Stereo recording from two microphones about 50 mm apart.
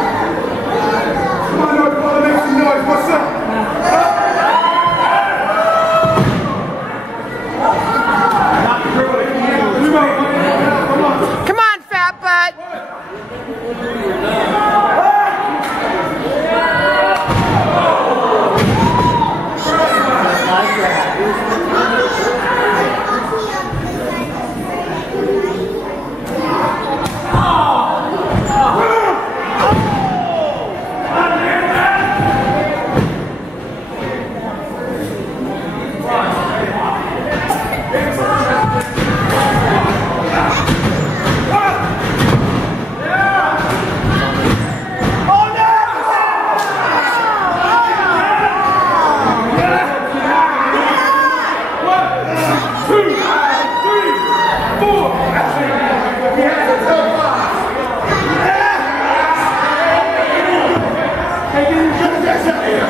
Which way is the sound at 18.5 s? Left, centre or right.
Left.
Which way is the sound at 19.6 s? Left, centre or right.
Right.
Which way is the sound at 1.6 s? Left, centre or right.
Centre.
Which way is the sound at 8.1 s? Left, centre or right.
Centre.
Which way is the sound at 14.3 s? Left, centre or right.
Centre.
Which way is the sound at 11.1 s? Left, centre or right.
Centre.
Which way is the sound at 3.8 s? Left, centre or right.
Right.